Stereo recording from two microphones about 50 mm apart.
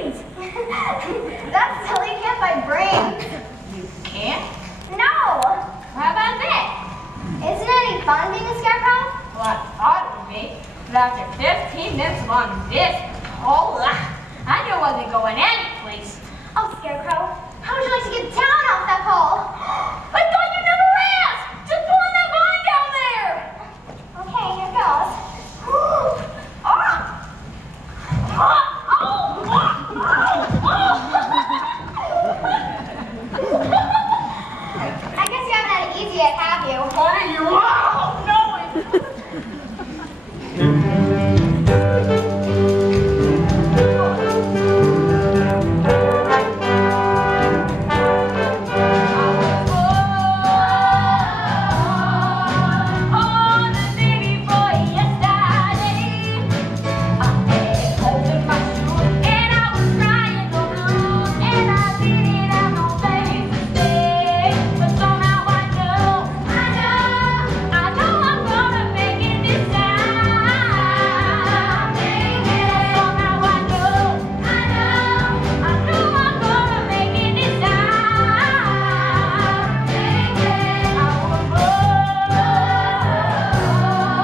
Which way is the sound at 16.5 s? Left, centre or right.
Centre.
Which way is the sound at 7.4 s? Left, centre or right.
Centre.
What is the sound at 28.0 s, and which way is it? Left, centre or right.
Goose, centre.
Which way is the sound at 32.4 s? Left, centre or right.
Right.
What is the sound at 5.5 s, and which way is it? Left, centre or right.
Bow-wow, centre.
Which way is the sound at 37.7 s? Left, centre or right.
Centre.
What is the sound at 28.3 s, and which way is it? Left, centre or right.
Fowl, centre.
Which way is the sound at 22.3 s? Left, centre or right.
Centre.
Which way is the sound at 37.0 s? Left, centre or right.
Right.